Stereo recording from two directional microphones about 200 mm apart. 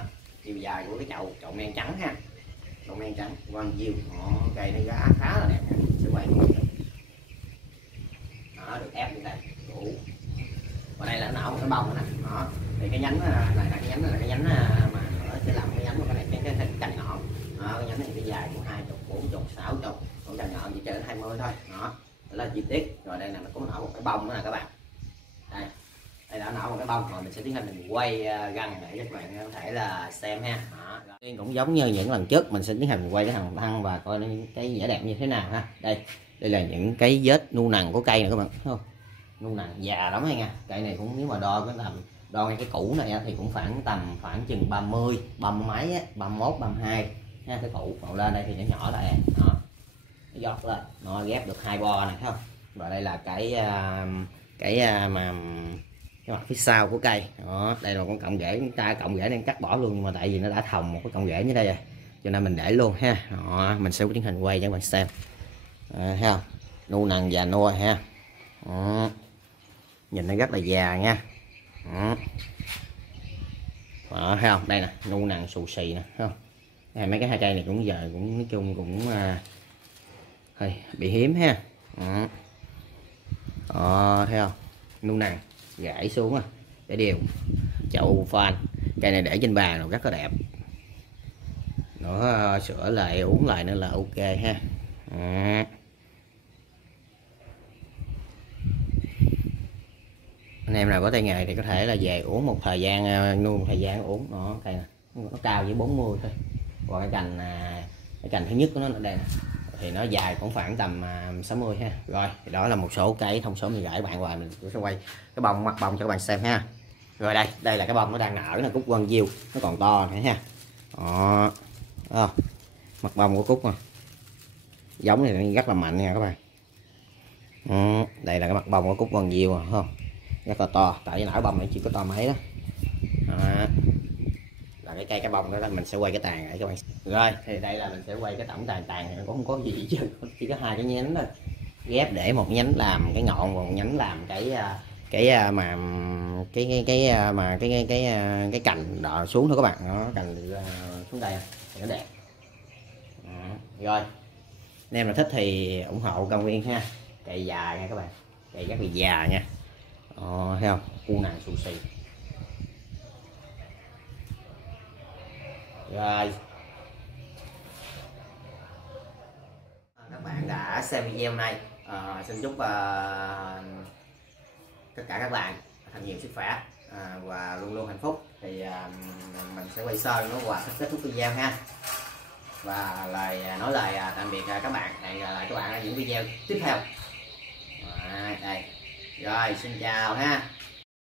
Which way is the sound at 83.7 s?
50° right (ahead or behind).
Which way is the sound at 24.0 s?
5° left (ahead or behind).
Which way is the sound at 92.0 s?
50° right (ahead or behind).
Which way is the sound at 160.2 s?
30° right (ahead or behind).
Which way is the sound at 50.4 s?
30° right (ahead or behind).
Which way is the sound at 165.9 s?
25° right (ahead or behind).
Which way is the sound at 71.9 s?
10° right (ahead or behind).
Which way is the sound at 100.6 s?
55° right (ahead or behind).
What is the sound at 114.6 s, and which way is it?
Speech, 5° right (ahead or behind).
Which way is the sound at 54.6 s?
40° right (ahead or behind).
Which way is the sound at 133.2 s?
45° right (ahead or behind).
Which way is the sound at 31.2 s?
25° right (ahead or behind).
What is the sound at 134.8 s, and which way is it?
Speech, 25° right (ahead or behind).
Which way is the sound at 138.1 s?
25° right (ahead or behind).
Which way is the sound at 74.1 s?
35° right (ahead or behind).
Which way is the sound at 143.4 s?
20° right (ahead or behind).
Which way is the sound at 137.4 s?
40° right (ahead or behind).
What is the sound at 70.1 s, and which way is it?
Speech, 10° right (ahead or behind).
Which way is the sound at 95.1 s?
50° right (ahead or behind).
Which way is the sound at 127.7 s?
35° right (ahead or behind).